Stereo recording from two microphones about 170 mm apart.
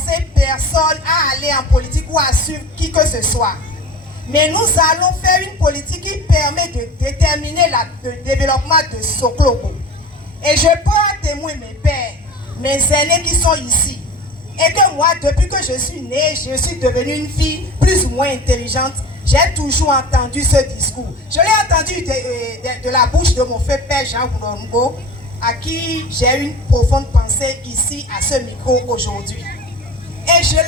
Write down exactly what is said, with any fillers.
personne à aller en politique ou à suivre qui que ce soit. Mais nous allons faire une politique qui permet de déterminer la, le développement de Soklobo. Et je prends à témoin mes pères, mes aînés qui sont ici. Et que moi, depuis que je suis née, je suis devenue une fille plus ou moins intelligente. J'ai toujours entendu ce discours. Je l'ai entendu de, de, de la bouche de mon frère père Jean Gourombo, à qui j'ai une profonde pensée ici à ce micro aujourd'hui. Et je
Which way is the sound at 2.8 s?
55° left (ahead or behind).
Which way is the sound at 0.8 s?
50° left (ahead or behind).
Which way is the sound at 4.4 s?
55° left (ahead or behind).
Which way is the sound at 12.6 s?
50° left (ahead or behind).